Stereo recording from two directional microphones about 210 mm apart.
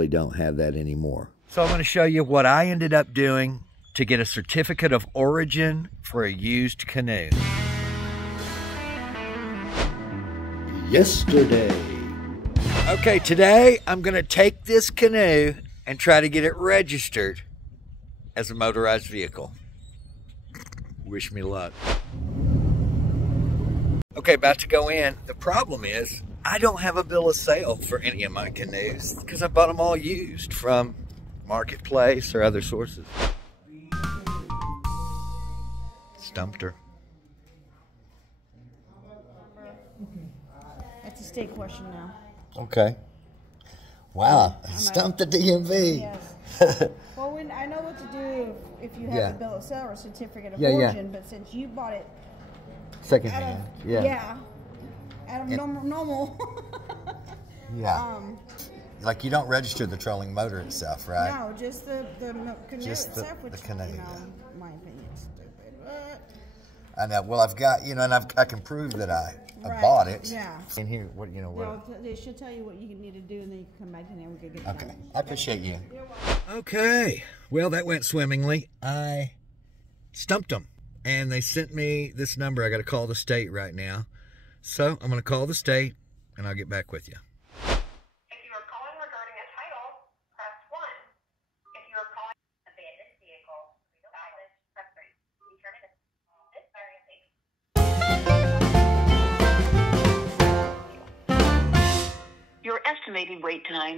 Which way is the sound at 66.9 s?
20° right (ahead or behind).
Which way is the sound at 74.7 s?
30° right (ahead or behind).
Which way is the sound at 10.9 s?
40° left (ahead or behind).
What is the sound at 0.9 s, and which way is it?
Speech, 65° left (ahead or behind).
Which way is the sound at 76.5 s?
5° right (ahead or behind).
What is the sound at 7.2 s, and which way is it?
Music, centre (ahead or behind).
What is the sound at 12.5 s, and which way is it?
Speech, centre (ahead or behind).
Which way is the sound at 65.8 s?
10° right (ahead or behind).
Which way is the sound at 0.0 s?
40° left (ahead or behind).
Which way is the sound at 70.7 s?
20° right (ahead or behind).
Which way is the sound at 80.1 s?
10° right (ahead or behind).